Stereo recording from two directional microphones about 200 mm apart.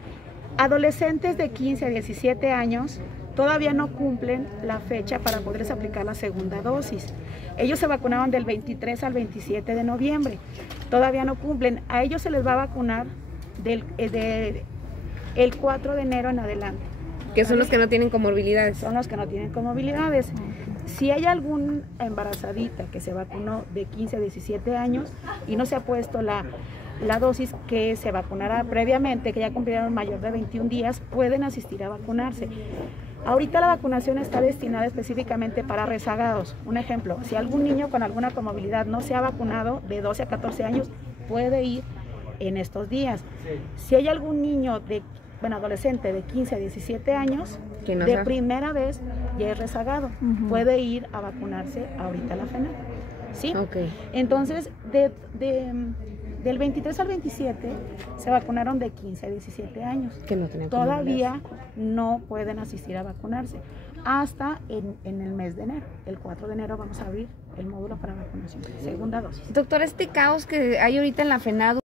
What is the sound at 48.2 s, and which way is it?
A woman's voice, 5° left (ahead or behind).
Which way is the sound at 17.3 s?
60° right (ahead or behind).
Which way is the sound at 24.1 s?
5° left (ahead or behind).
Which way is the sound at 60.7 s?
5° left (ahead or behind).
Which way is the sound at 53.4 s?
5° left (ahead or behind).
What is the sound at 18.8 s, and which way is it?
Speech, 5° left (ahead or behind).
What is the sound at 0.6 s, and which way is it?
Speech, centre (ahead or behind).